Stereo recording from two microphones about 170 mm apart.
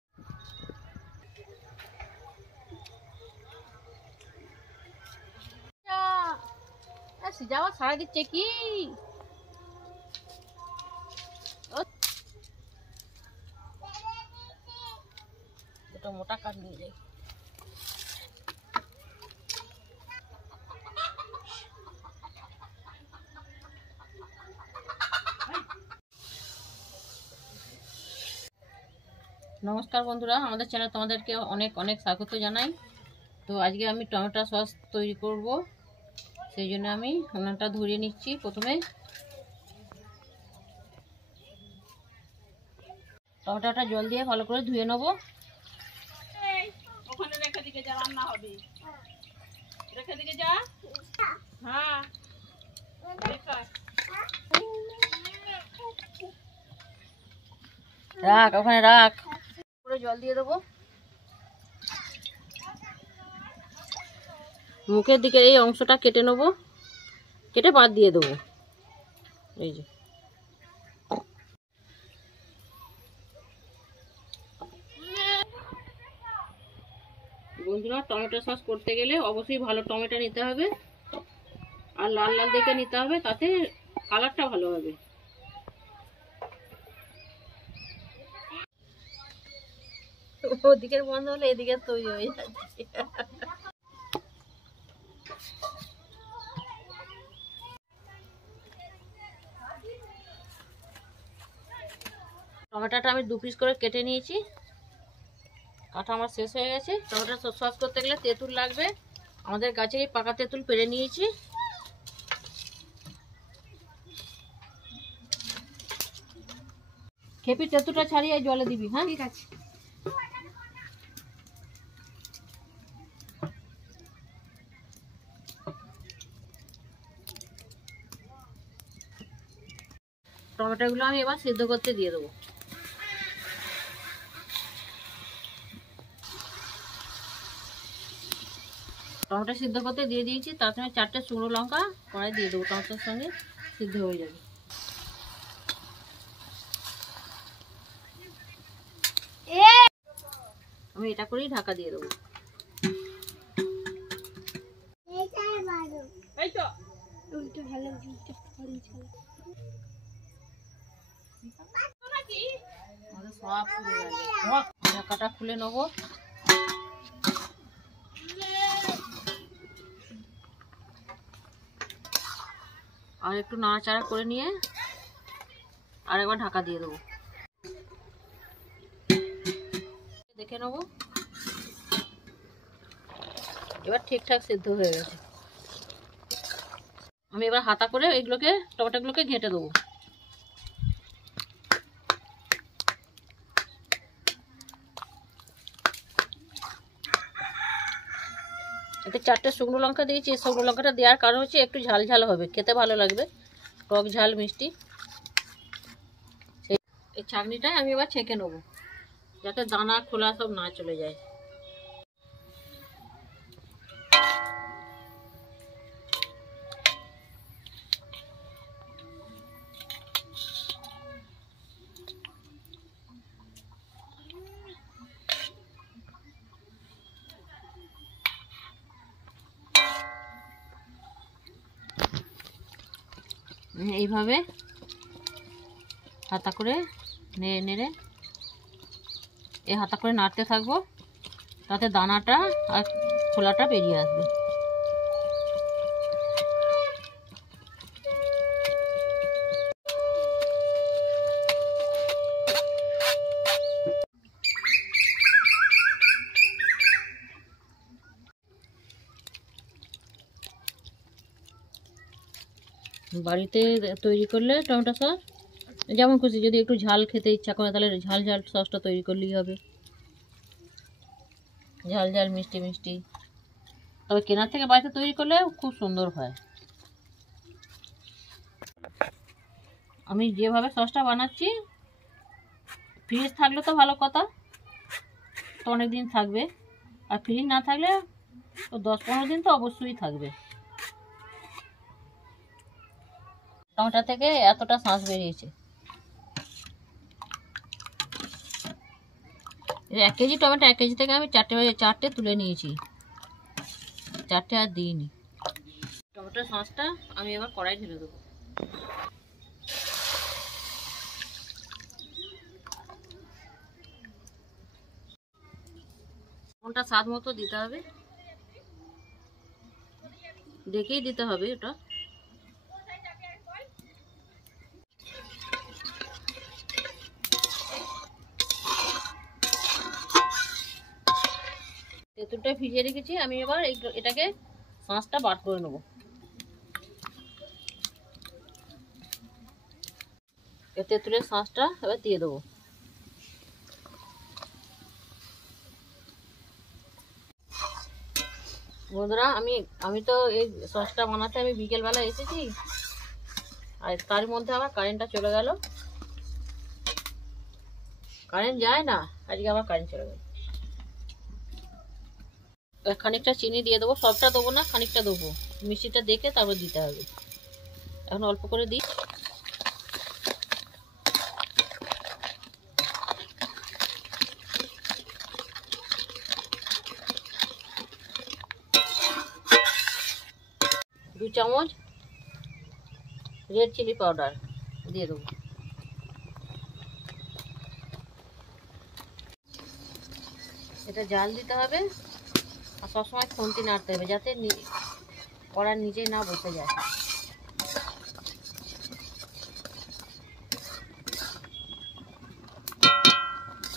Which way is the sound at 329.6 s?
15° left (ahead or behind).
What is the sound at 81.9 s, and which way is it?
A woman's voice, 10° left (ahead or behind).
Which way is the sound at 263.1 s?
5° left (ahead or behind).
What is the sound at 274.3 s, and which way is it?
Speech, 5° left (ahead or behind).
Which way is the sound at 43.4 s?
15° right (ahead or behind).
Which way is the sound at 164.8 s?
5° right (ahead or behind).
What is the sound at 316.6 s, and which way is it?
Speech, 5° left (ahead or behind).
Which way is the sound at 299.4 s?
15° left (ahead or behind).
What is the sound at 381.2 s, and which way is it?
Speech, 5° left (ahead or behind).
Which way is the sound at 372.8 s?
15° left (ahead or behind).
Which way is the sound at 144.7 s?
10° left (ahead or behind).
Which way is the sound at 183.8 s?
45° left (ahead or behind).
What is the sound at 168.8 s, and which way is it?
Sheep, centre (ahead or behind).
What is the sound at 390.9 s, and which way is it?
Speech, 50° left (ahead or behind).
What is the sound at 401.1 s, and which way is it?
Creak, 10° left (ahead or behind).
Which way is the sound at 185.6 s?
10° left (ahead or behind).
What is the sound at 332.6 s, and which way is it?
Speech, 5° left (ahead or behind).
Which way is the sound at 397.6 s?
20° left (ahead or behind).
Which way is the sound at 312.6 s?
15° left (ahead or behind).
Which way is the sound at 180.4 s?
Centre (ahead or behind).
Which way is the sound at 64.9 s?
35° left (ahead or behind).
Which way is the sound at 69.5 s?
30° left (ahead or behind).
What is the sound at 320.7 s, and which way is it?
Speech, 5° right (ahead or behind).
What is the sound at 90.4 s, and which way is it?
Speech, centre (ahead or behind).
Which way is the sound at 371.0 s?
25° left (ahead or behind).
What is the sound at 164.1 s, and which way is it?
Speech, 20° right (ahead or behind).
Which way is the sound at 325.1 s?
5° left (ahead or behind).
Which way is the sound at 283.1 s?
5° left (ahead or behind).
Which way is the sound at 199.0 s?
25° left (ahead or behind).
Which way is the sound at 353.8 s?
5° left (ahead or behind).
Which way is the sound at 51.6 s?
40° left (ahead or behind).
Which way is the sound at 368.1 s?
45° left (ahead or behind).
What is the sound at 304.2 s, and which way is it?
Speech, 30° left (ahead or behind).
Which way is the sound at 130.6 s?
5° right (ahead or behind).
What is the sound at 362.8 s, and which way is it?
Speech, 30° left (ahead or behind).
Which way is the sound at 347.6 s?
15° right (ahead or behind).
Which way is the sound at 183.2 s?
25° left (ahead or behind).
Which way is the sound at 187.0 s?
Centre (ahead or behind).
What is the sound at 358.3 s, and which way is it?
Speech, 15° left (ahead or behind).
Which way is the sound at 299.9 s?
30° left (ahead or behind).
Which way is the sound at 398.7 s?
10° left (ahead or behind).